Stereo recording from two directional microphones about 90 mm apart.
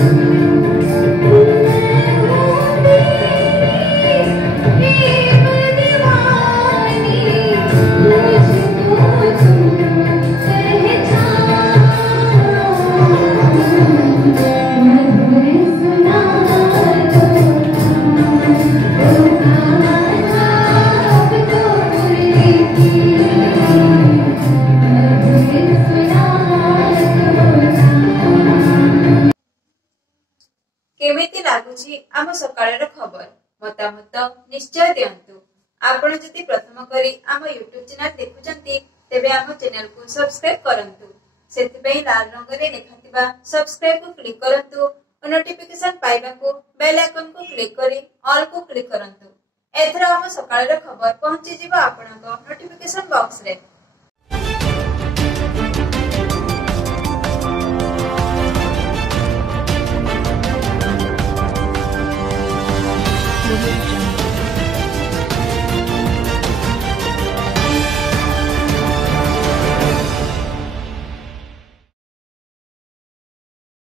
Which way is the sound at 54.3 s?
Centre (ahead or behind).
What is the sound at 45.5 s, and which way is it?
Speech, 30° left (ahead or behind).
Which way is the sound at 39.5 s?
30° left (ahead or behind).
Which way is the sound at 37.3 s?
35° left (ahead or behind).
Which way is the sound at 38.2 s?
35° right (ahead or behind).